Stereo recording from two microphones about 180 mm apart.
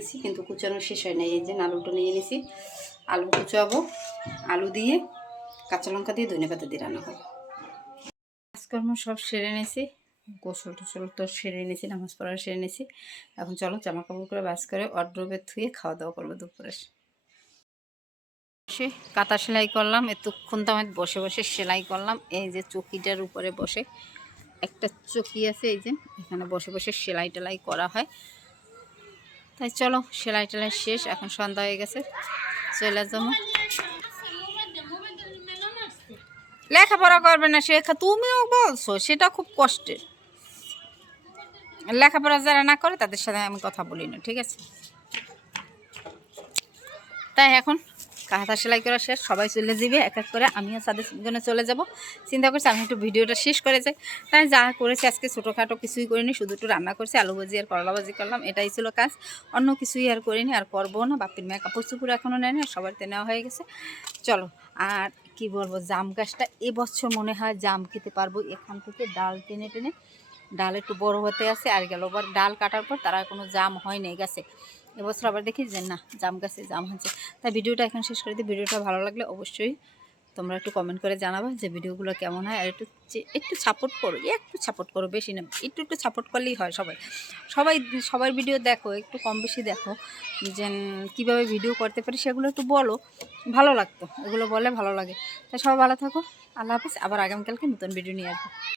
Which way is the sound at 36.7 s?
Centre (ahead or behind).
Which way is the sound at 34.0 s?
50° left (ahead or behind).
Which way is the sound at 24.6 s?
35° left (ahead or behind).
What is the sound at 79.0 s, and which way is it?
A woman's voice, 5° right (ahead or behind).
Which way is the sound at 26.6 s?
10° left (ahead or behind).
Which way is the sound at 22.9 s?
20° left (ahead or behind).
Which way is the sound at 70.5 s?
10° right (ahead or behind).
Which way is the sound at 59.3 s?
Centre (ahead or behind).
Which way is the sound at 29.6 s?
Centre (ahead or behind).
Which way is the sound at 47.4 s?
Centre (ahead or behind).